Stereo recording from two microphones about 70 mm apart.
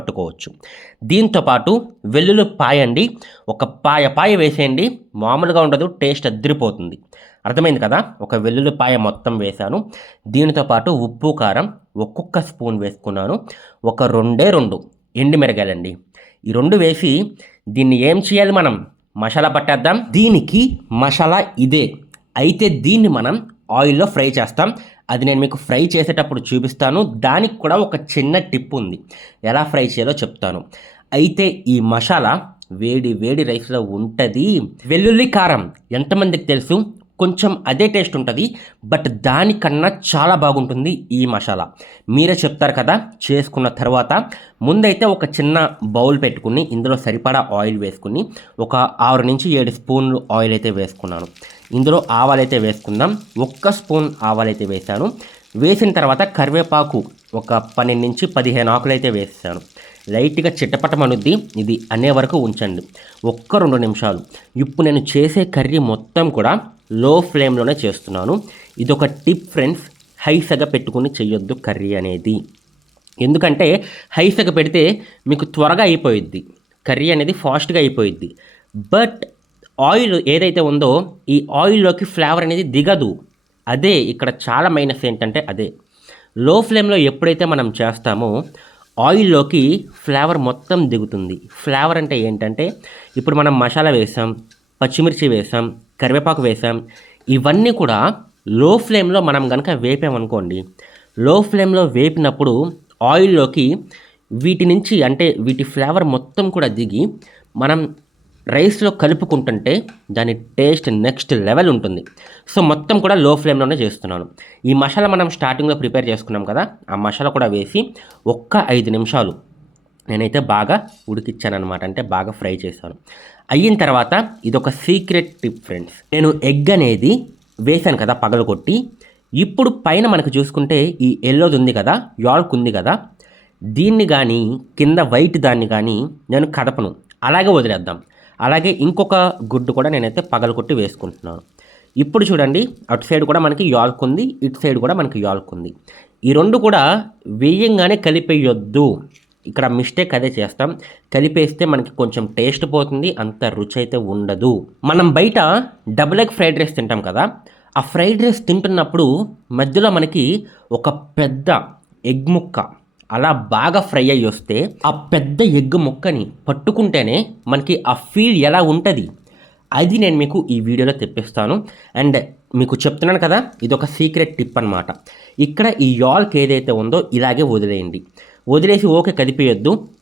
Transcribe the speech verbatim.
పట్టుకోవచ్చు. దీంతోపాటు వెల్లుల్లిపాయ అండి, ఒక పాయ పాయ వేసేయండి, మామూలుగా ఉండదు, టేస్ట్ అదిరిపోతుంది. అర్థమైంది కదా? ఒక వెల్లుల్లిపాయ మొత్తం వేశాను. దీనితో పాటు ఉప్పు కారం ఒక్కొక్క స్పూన్ వేసుకున్నాను. ఒక రెండే రెండు ఎండుమిరగాయలండి. ఈ రెండు వేసి దీన్ని ఏం చేయాలి, మనం మసాలా పట్టేద్దాం. దీనికి మసాలా ఇదే, అయితే దీన్ని మనం ఆయిల్లో ఫ్రై చేస్తాం. అది నేను మీకు ఫ్రై చేసేటప్పుడు చూపిస్తాను. దానికి కూడా ఒక చిన్న టిప్ ఉంది, ఎలా ఫ్రై చేయాలో చెప్తాను. అయితే ఈ మసాలా వేడి వేడి రైస్లో ఉంటుంది. వెల్లుల్లి కారం ఎంతమందికి తెలుసు? కొంచెం అదే టేస్ట్ ఉంటుంది, బట్ దానికన్నా చాలా బాగుంటుంది ఈ మసాలా. మీరే చెప్తారు కదా చేసుకున్న తర్వాత. ముందైతే ఒక చిన్న బౌల్ పెట్టుకుని ఇందులో సరిపడా ఆయిల్ వేసుకుని ఒక ఆరు నుంచి ఏడు స్పూన్లు ఆయిల్ అయితే వేసుకున్నాను. ఇందులో ఆవాలైతే వేసుకుందాం. ఒక్క స్పూన్ ఆవాలైతే వేసాను. వేసిన తర్వాత కరివేపాకు ఒక పన్నెండు నుంచి పదిహేను ఆకులు అయితే వేసాను. లైట్గా చిట్టపట్టమనుద్ది, ఇది అనే వరకు ఉంచండి ఒక్క రెండు నిమిషాలు. ఇప్పుడు నేను చేసే కర్రీ మొత్తం కూడా లో ఫ్లేమ్లోనే చేస్తున్నాను. ఇది ఒక టిప్ ఫ్రెండ్స్, హైసగా పెట్టుకుని చేయొద్దు కర్రీ అనేది. ఎందుకంటే హైసగా పెడితే మీకు త్వరగా అయిపోయిద్ది, కర్రీ అనేది ఫాస్ట్గా అయిపోయిద్ది. బట్ ఆయిల్ ఏదైతే ఉందో ఈ ఆయిల్లోకి ఫ్లేవర్ అనేది దిగదు. అదే ఇక్కడ చాలా మైనస్ ఏంటంటే అదే. లో ఫ్లేమ్లో ఎప్పుడైతే మనం చేస్తామో ఆయిల్లోకి ఫ్లేవర్ మొత్తం దిగుతుంది. ఫ్లేవర్ అంటే ఏంటంటే ఇప్పుడు మనం మసాలా వేసాం, పచ్చిమిర్చి వేసాం, కరివేపాకు వేసాం. ఇవన్నీ కూడా లో ఫ్లేమ్లో మనం కనుక వేపామనుకోండి, లో ఫ్లేమ్లో వేపినప్పుడు ఆయిల్లోకి వీటి నుంచి అంటే వీటి ఫ్లేవర్ మొత్తం కూడా దిగి మనం రైస్లో కలుపుకుంటుంటే దాని టేస్ట్ నెక్స్ట్ లెవెల్ ఉంటుంది. సో మొత్తం కూడా లో ఫ్లేమ్లోనే చేస్తున్నాను. ఈ మసాలా మనం స్టార్టింగ్లో ప్రిపేర్ చేసుకున్నాం కదా, ఆ మసాలా కూడా వేసి ఒక్క ఐదు నిమిషాలు నేనైతే బాగా ఉడికిచ్చాను అనమాట, అంటే బాగా ఫ్రై చేశాను. అయిన తర్వాత ఇదొక సీక్రెట్ టిప్ ఫ్రెండ్స్, నేను ఎగ్ అనేది వేసాను కదా పగలగొట్టి. ఇప్పుడు పైన మనకు చూసుకుంటే ఈ ఎల్లోది ఉంది కదా, యాల్క్ ఉంది కదా, దీన్ని కానీ కింద వైట్ దాన్ని కానీ నేను కదపను, అలాగే వదిలేద్దాం. అలాగే ఇంకొక గుడ్డు కూడా నేనైతే పగలగొట్టి వేసుకుంటున్నాను. ఇప్పుడు చూడండి, అటు సైడ్ కూడా మనకి యాల్క్ ఉంది, ఇటు సైడ్ కూడా మనకి యాల్క్ ఉంది. ఈ రెండు కూడా వేయంగానే కలిపేయొద్దు. ఇక్కడ మిస్టేక్ అదే చేస్తాం, కలిపేస్తే మనకి కొంచెం టేస్ట్ పోతుంది, అంత రుచి అయితే ఉండదు. మనం బయట డబుల్ ఎగ్ ఫ్రైడ్ రైస్ తింటాం కదా, ఆ ఫ్రైడ్ రైస్ తింటున్నప్పుడు మధ్యలో మనకి ఒక పెద్ద ఎగ్ ముక్క అలా బాగా ఫ్రై అయ్యి వస్తే ఆ పెద్ద ఎగ్ ముక్కని పట్టుకుంటేనే మనకి ఆ ఫీల్ ఎలా ఉంటుంది, అది నేను మీకు ఈ వీడియోలో తెప్పిస్తాను. అండ్ మీకు చెప్తున్నాను కదా, ఇది ఒక సీక్రెట్ టిప్ అనమాట. ఇక్కడ ఈ యాల్క్ ఏదైతే ఉందో ఇలాగే వదిలేయండి. వదిలేసి ఓకే కలిపేయొద్దు.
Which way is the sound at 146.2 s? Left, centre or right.
Right.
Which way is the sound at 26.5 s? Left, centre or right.
Right.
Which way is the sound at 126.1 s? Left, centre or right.
Right.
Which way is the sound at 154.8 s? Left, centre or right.
Centre.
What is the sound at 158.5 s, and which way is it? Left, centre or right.
Speech, right.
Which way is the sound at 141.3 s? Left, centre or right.
Right.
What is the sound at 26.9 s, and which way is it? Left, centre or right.
Speech, right.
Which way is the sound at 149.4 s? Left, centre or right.
Right.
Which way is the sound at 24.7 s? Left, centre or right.
Right.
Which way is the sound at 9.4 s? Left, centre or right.
Right.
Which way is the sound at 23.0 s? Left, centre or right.
Right.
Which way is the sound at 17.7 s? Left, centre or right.
Right.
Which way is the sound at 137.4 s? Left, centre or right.
Centre.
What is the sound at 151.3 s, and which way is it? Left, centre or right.
Speech, right.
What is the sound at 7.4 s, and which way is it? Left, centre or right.
Speech, right.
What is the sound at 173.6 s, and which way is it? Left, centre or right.
Speech, right.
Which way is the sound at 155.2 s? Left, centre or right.
Right.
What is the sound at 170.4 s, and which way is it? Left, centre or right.
Speech, right.